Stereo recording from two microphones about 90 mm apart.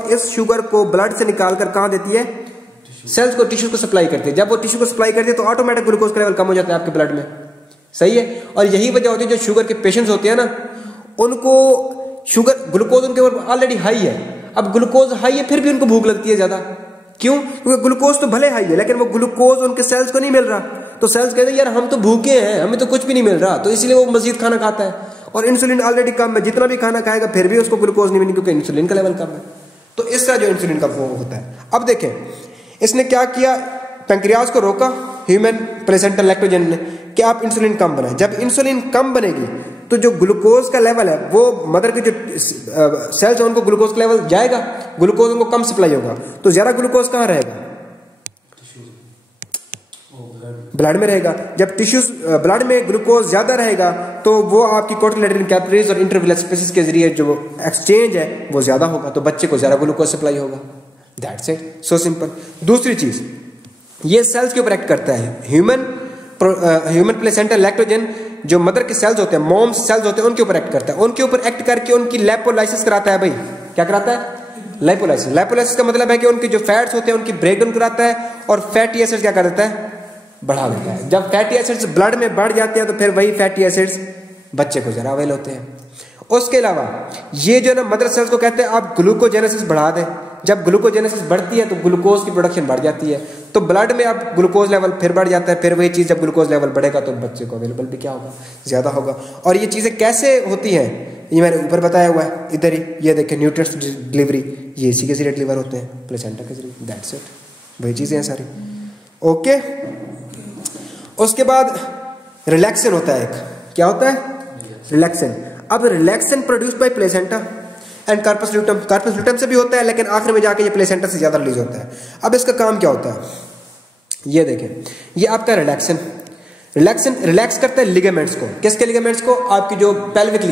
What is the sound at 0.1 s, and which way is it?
A man's voice, 30° left (ahead or behind).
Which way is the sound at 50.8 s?
20° left (ahead or behind).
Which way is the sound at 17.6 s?
25° left (ahead or behind).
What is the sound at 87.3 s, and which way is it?
A man's voice, 10° right (ahead or behind).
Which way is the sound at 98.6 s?
Centre (ahead or behind).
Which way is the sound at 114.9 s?
25° left (ahead or behind).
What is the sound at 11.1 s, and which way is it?
A man's voice, 20° left (ahead or behind).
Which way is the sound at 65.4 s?
10° right (ahead or behind).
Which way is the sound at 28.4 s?
10° left (ahead or behind).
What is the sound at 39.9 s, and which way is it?
A man's voice, 25° left (ahead or behind).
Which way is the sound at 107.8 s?
Centre (ahead or behind).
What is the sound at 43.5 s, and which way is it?
A man's voice, 15° left (ahead or behind).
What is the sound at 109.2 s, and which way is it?
Speech, centre (ahead or behind).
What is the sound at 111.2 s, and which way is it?
Speech, centre (ahead or behind).